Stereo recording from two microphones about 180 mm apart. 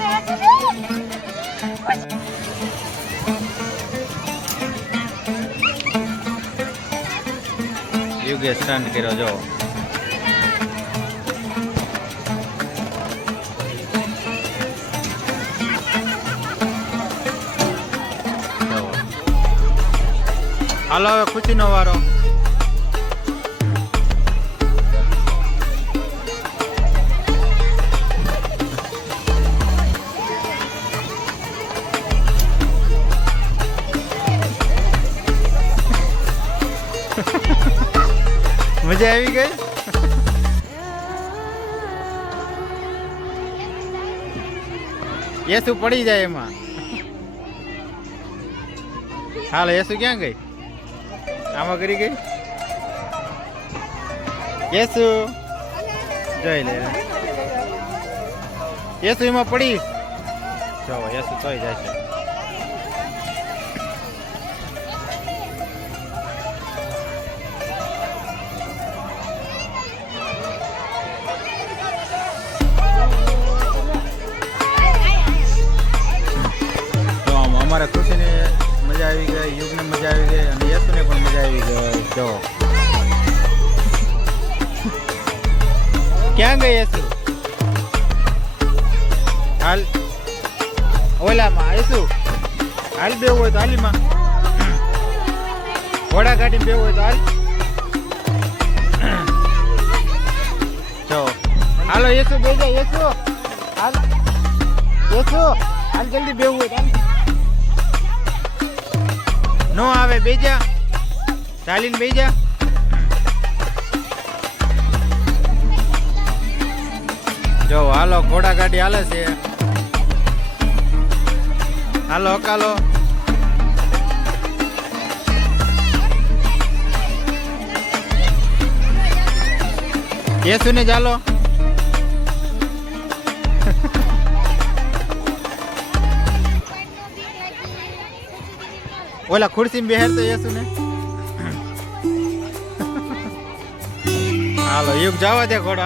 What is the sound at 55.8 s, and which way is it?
Music, 55° left (ahead or behind).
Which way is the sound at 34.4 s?
Centre (ahead or behind).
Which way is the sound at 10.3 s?
40° left (ahead or behind).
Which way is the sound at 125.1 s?
Centre (ahead or behind).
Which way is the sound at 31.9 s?
Centre (ahead or behind).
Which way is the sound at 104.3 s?
Centre (ahead or behind).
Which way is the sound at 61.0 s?
Centre (ahead or behind).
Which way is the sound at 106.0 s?
20° left (ahead or behind).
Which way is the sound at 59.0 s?
5° right (ahead or behind).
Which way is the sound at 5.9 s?
Centre (ahead or behind).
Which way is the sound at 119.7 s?
Centre (ahead or behind).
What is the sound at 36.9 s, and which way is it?
Music, centre (ahead or behind).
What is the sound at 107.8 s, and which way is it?
Music, centre (ahead or behind).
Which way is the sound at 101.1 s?
Centre (ahead or behind).